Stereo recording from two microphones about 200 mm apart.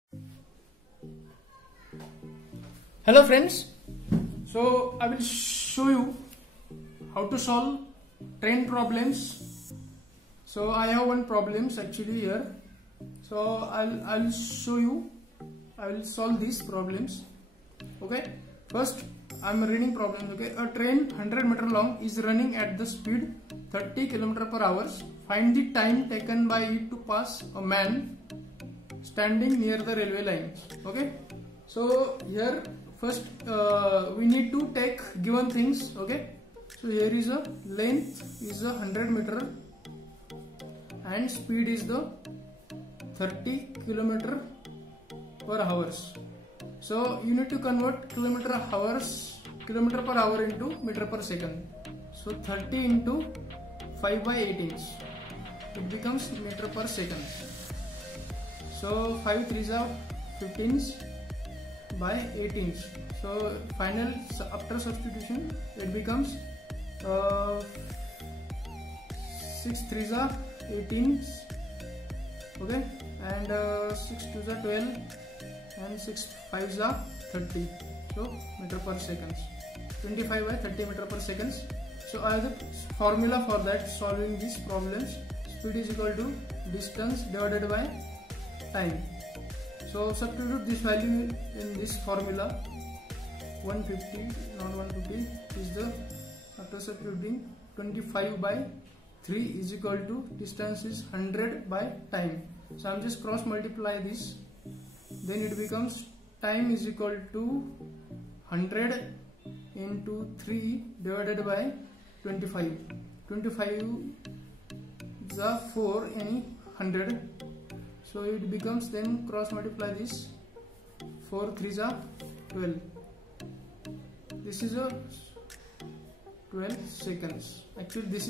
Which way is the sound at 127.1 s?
20° left (ahead or behind).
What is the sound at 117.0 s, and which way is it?
Music, centre (ahead or behind).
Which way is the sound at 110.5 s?
15° left (ahead or behind).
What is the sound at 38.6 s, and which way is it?
Speech, 20° left (ahead or behind).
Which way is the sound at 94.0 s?
Centre (ahead or behind).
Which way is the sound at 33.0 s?
15° left (ahead or behind).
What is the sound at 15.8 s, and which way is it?
Speech, 15° left (ahead or behind).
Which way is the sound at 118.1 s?
15° left (ahead or behind).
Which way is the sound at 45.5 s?
20° left (ahead or behind).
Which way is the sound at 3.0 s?
40° left (ahead or behind).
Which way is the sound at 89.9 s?
20° left (ahead or behind).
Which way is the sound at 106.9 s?
15° left (ahead or behind).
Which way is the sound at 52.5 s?
20° left (ahead or behind).